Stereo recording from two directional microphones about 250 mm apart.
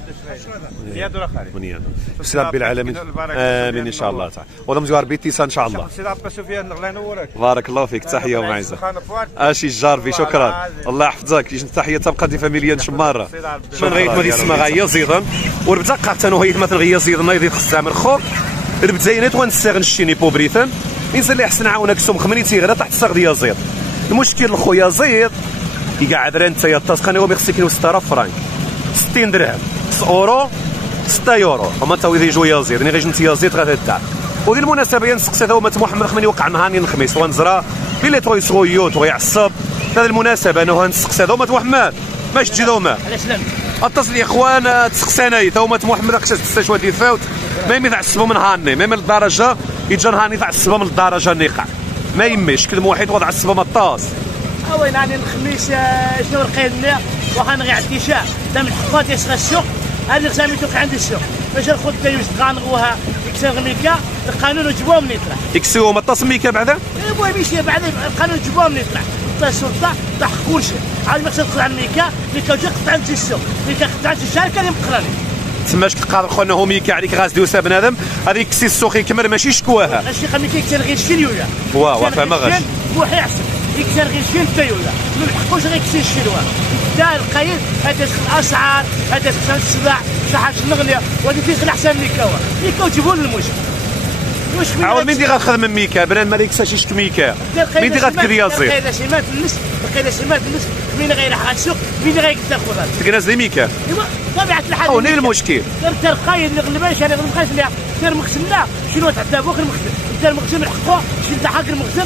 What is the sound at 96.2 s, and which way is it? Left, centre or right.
Speech, centre.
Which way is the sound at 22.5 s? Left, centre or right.
Centre.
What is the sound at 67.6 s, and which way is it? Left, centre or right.
Speech, centre.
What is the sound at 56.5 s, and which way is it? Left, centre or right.
Speech, centre.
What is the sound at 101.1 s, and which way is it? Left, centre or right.
Speech, centre.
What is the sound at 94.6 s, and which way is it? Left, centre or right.
Speech, centre.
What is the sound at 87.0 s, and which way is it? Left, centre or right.
Speech, centre.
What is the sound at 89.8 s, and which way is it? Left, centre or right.
Speech, centre.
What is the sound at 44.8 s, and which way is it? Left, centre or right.
Speech, centre.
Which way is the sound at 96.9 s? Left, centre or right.
Centre.